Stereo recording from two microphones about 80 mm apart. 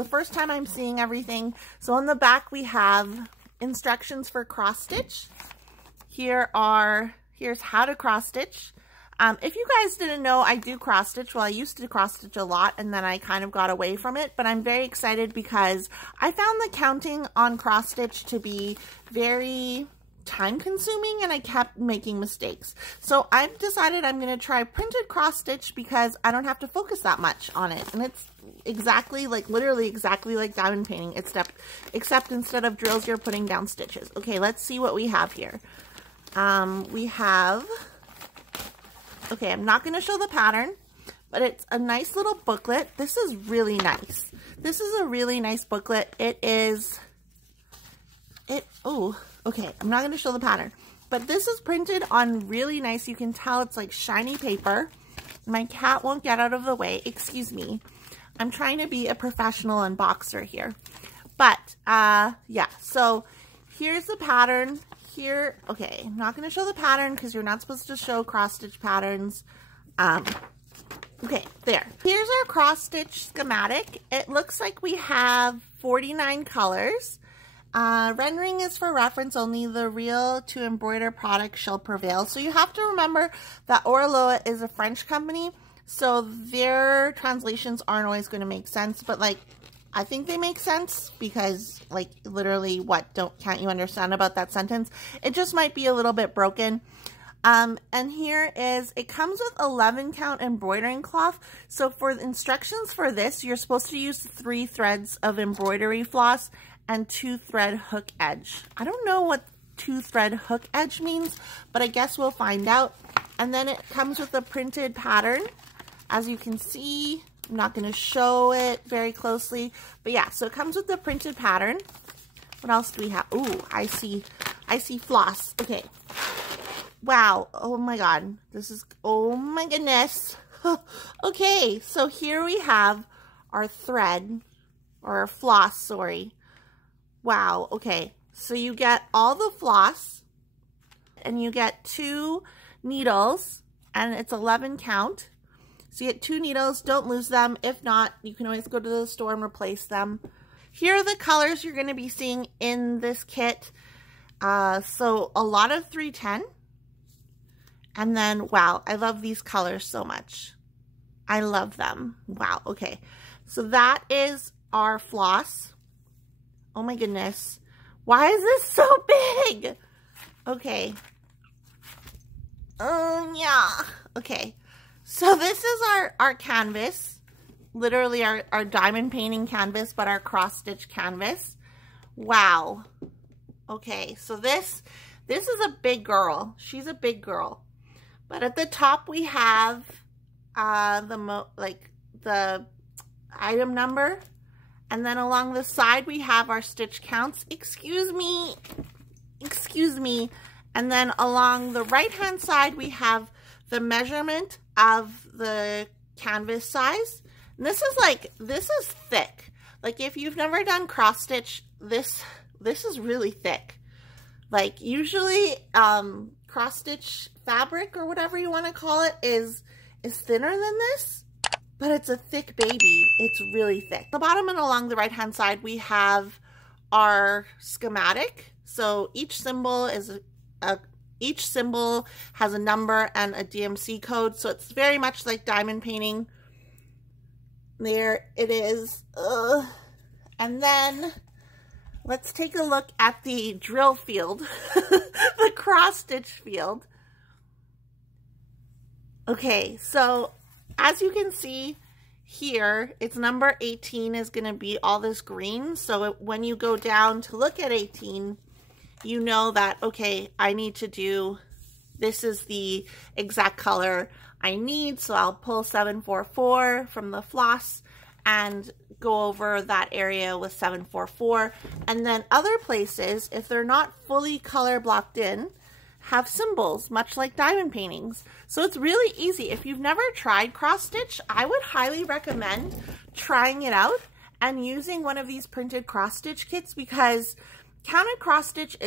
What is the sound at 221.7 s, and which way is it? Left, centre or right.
Speech, right.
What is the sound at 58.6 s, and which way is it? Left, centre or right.
A woman's voice, right.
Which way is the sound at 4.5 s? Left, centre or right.
Right.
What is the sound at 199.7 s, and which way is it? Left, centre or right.
Speech, right.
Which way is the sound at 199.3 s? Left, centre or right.
Right.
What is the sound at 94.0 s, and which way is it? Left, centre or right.
A woman's voice, right.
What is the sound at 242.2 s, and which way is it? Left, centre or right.
A woman's voice, left.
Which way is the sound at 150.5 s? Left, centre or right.
Centre.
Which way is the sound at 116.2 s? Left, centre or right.
Right.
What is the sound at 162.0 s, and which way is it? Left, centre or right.
A woman's voice, centre.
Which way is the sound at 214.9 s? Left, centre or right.
Right.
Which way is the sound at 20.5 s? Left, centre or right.
Right.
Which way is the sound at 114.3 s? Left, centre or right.
Right.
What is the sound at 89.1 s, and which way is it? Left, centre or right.
A woman's voice, right.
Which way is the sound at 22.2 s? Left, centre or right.
Right.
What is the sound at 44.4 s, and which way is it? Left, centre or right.
Speech, right.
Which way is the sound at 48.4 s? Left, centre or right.
Right.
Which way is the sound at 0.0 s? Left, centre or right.
Right.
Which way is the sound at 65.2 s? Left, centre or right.
Right.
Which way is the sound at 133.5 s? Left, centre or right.
Right.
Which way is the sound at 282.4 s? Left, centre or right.
Centre.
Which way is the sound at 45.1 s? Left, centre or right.
Right.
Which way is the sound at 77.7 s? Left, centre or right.
Right.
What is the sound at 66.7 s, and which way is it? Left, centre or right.
A woman's voice, right.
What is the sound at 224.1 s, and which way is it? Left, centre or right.
A woman's voice, centre.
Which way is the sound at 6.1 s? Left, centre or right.
Centre.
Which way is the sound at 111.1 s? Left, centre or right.
Right.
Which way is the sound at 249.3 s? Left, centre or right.
Right.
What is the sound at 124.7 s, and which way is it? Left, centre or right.
Speech, right.